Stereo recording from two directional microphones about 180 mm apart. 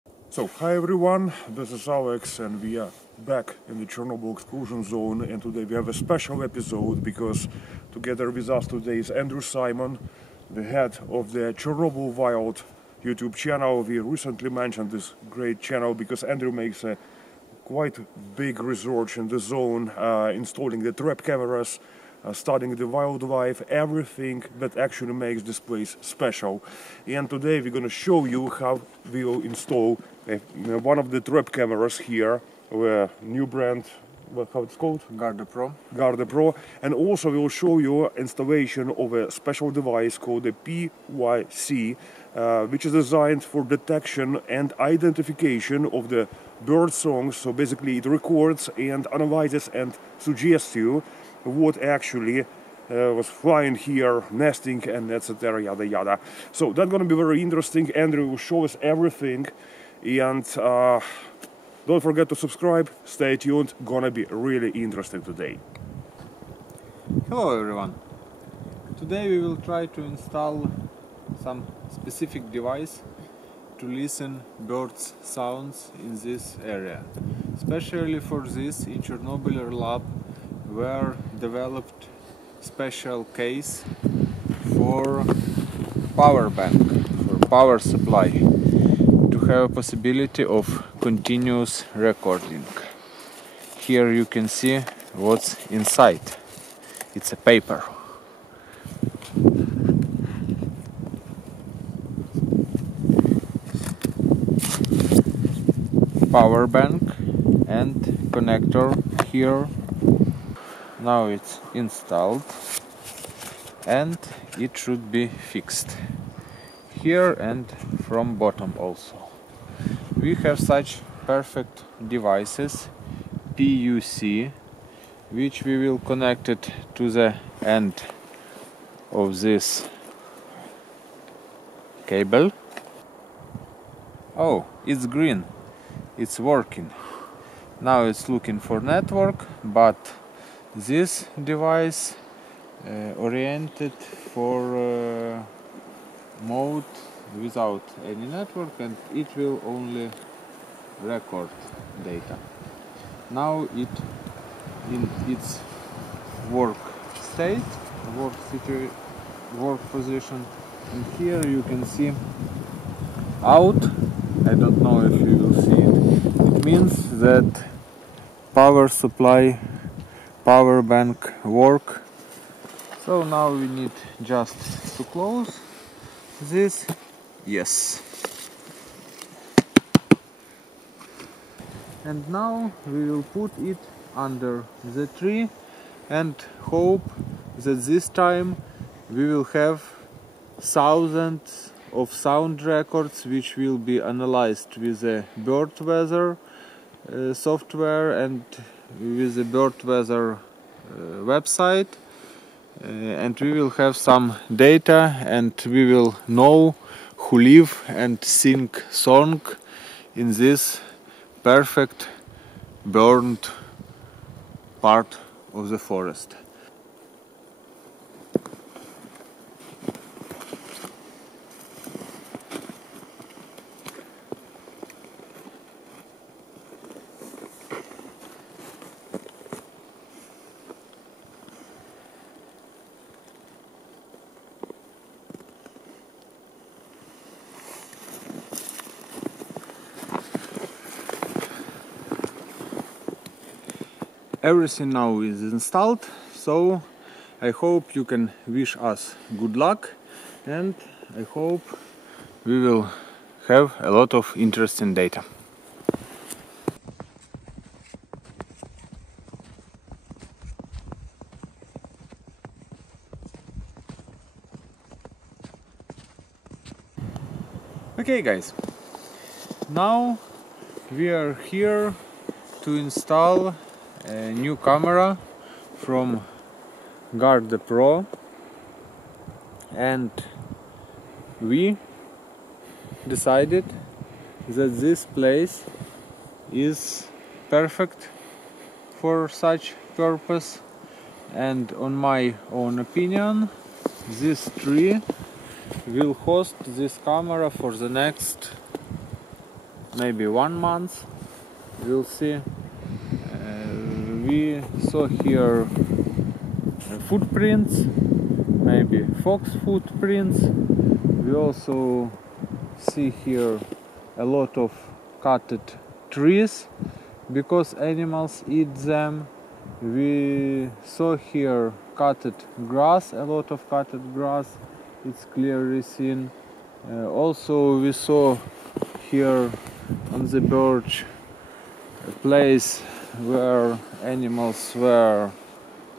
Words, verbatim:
So, hi everyone, this is Alex and we are back in the Chernobyl exclusion zone, and today we have a special episode because together with us today is Andrew Simon, the head of the Chernobyl Wild YouTube channel. We recently mentioned this great channel because Andrew makes a quite big research in the zone, uh, installing the trap cameras, Uh, studying the wildlife, everything that actually makes this place special. And today we're going to show you how we'll install a, one of the trap cameras here, a new brand, what, how it's called? Garda Pro. Garda Pro. And also we'll show you installation of a special device called the P Y C, uh, which is designed for detection and identification of the bird songs. So basically it records and analyzes and suggests you what actually uh, was flying here, nesting, and et cetera, yada yada. So that's going to be very interesting. Andrew will show us everything, and uh, don't forget to subscribe. Stay tuned. Gonna be really interesting today. Hello everyone. Today we will try to install some specific device to listen birds' sounds in this area. Especially for this, in Chernobyl lab were developed special case for power bank, for power supply, to have a possibility of continuous recording. Here you can see what's inside. It's a paper. Power bank and connector here. Now it's installed and it should be fixed here and from bottom also. We have such perfect devices, P U C, which we will connect it to the end of this cable. Oh, it's green, it's working. Now it's looking for network, but this device uh, oriented for uh, mode without any network, and it will only record data. Now it in its work state, work situ work position, and here you can see out. I don't know if you will see it. It means that power supply, power bank work. So now we need just to close this. Yes. And now we will put it under the tree and hope that this time we will have thousands of sound records which will be analyzed with the bird weather uh, software and with the bird weather uh, website, uh, and we will have some data and we will know who live and sing song in this perfect burned part of the forest. Everything now is installed, so I hope you can wish us good luck, and I hope we will have a lot of interesting data. Okay guys, now we are here to install a new camera from Garde Pro, and we decided that this place is perfect for such purpose, and on my own opinion this tree will host this camera for the next maybe one month. We'll see. We saw here footprints, maybe fox footprints. We also see here a lot of cutted trees because animals eat them. We saw here cutted grass, a lot of cutted grass, it's clearly seen. Uh, also we saw here on the birch a place where animals were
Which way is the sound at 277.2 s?
25° left (ahead or behind).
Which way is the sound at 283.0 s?
30° left (ahead or behind).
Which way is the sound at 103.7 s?
Centre (ahead or behind).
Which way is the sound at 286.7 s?
5° right (ahead or behind).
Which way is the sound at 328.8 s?
Centre (ahead or behind).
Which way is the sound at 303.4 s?
Centre (ahead or behind).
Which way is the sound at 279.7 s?
30° left (ahead or behind).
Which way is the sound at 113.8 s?
Centre (ahead or behind).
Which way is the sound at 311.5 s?
5° left (ahead or behind).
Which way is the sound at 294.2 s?
Centre (ahead or behind).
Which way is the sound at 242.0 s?
5° right (ahead or behind).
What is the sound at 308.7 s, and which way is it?
Speech, 30° left (ahead or behind).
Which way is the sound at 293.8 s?
20° left (ahead or behind).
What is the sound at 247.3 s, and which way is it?
Speech, centre (ahead or behind).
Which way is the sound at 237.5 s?
Centre (ahead or behind).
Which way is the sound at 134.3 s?
Centre (ahead or behind).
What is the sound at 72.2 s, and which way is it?
Speech, centre (ahead or behind).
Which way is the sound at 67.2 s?
Centre (ahead or behind).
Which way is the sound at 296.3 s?
40° right (ahead or behind).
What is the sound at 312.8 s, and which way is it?
Speech, centre (ahead or behind).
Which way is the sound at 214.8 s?
5° left (ahead or behind).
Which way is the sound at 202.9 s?
Centre (ahead or behind).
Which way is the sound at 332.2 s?
5° left (ahead or behind).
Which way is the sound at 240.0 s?
Centre (ahead or behind).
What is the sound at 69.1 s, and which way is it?
Speech, centre (ahead or behind).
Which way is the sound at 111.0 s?
Centre (ahead or behind).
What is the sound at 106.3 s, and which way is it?
Speech, centre (ahead or behind).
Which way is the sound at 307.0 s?
30° left (ahead or behind).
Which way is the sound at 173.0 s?
10° right (ahead or behind).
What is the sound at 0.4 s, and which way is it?
Speech, centre (ahead or behind).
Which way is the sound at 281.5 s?
30° left (ahead or behind).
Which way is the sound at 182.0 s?
Centre (ahead or behind).